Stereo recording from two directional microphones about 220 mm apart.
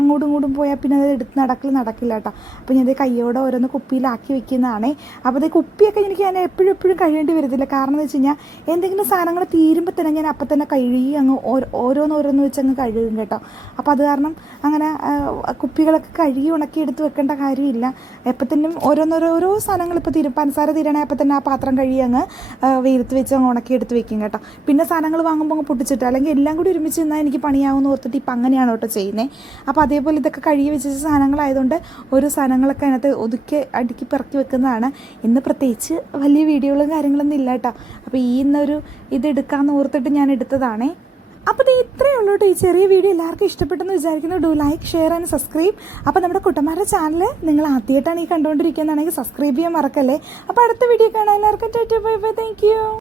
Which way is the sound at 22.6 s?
Centre (ahead or behind).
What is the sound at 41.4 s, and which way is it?
A woman's voice, 10° right (ahead or behind).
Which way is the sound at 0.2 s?
15° left (ahead or behind).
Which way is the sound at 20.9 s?
15° left (ahead or behind).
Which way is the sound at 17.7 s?
15° left (ahead or behind).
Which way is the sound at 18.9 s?
Centre (ahead or behind).